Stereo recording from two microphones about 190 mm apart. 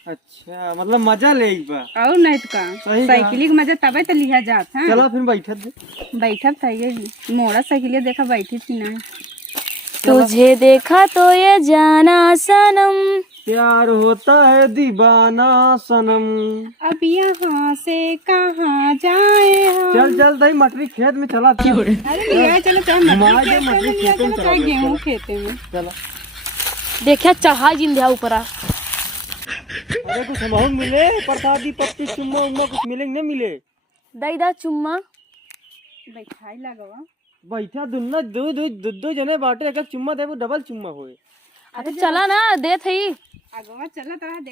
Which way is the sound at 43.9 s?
50° right (ahead or behind).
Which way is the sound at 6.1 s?
55° right (ahead or behind).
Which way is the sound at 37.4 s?
25° right (ahead or behind).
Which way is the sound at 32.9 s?
40° right (ahead or behind).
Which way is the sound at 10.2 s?
Centre (ahead or behind).